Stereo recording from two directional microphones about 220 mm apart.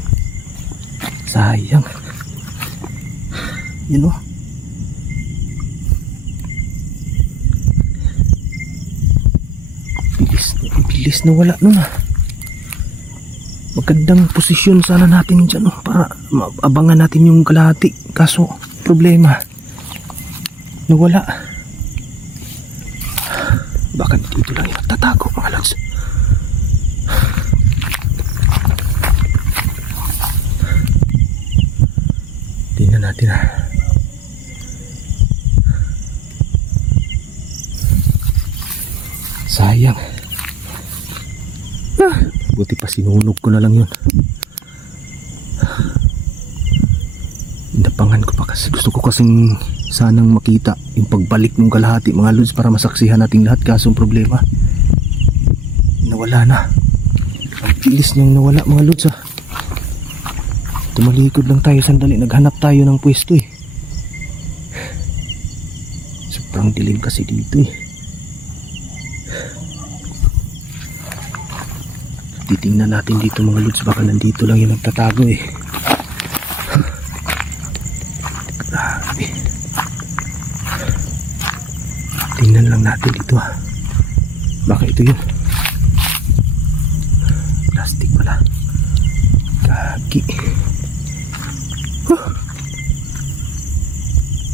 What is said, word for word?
Sayang. Yun o. Bilis, bilis na wala nun ah. Magandang posisyon sana natin dyan oh, para abangan natin yung kalahati. Kaso problema, nawala. Baka dito lang yung tatago mga lods. Tingnan natin ah. Sayang. Ah, buti pa sinunog ko na lang yun. Inapangan ko pa kasi gusto ko kasing sanang makita yung pagbalik ng kalahati mga lods para masaksihan nating lahat. Kaso ang problema, nawala na. Ang bilis niyang nawala mga lods ah. Tumalikod lang tayo sandali, naghanap tayo ng pwesto eh. Sobrang dilim kasi dito eh. Titingnan natin dito mga lods, baka nandito lang yung nagtatago eh. Grabe. Tingnan lang natin dito ah. Baka ito yun. Plastic pala. Kaki. Huh.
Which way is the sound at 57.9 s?
15° right (ahead or behind).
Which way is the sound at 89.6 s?
5° right (ahead or behind).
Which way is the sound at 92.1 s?
15° right (ahead or behind).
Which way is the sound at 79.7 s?
10° left (ahead or behind).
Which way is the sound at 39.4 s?
20° right (ahead or behind).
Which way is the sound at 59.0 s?
20° right (ahead or behind).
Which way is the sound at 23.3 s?
15° right (ahead or behind).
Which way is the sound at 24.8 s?
20° right (ahead or behind).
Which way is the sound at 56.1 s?
15° right (ahead or behind).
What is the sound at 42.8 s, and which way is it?
Speech, 15° right (ahead or behind).